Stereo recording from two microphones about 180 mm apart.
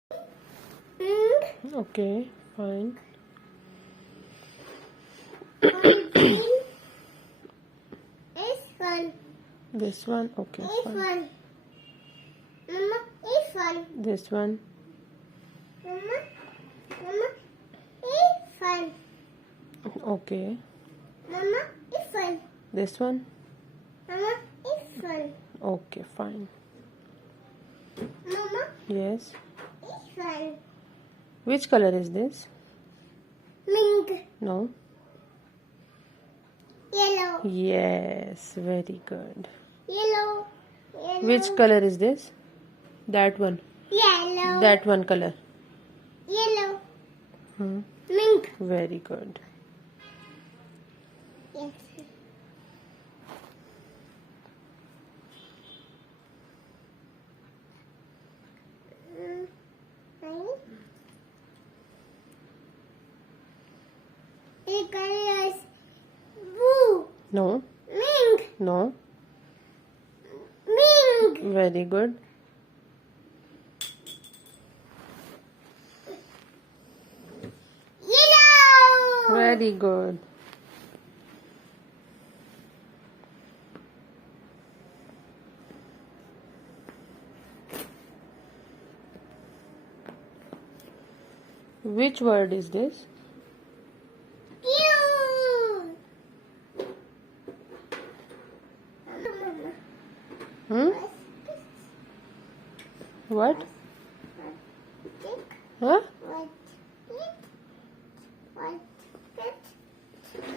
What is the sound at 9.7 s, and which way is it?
A woman's voice, 15° left (ahead or behind).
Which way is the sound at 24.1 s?
10° left (ahead or behind).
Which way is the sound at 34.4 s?
30° left (ahead or behind).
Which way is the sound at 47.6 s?
25° left (ahead or behind).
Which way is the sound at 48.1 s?
Centre (ahead or behind).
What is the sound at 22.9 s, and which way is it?
A woman's voice, 30° left (ahead or behind).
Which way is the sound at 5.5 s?
30° left (ahead or behind).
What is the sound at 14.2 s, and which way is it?
Speech, 35° left (ahead or behind).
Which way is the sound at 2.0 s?
30° left (ahead or behind).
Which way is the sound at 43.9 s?
10° left (ahead or behind).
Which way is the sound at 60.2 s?
10° left (ahead or behind).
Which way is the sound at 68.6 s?
25° left (ahead or behind).